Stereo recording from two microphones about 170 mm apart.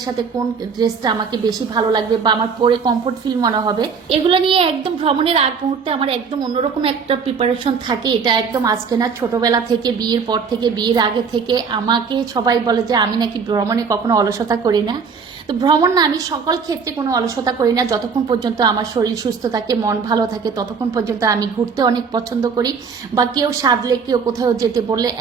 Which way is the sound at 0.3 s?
25° right (ahead or behind).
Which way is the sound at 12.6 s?
25° right (ahead or behind).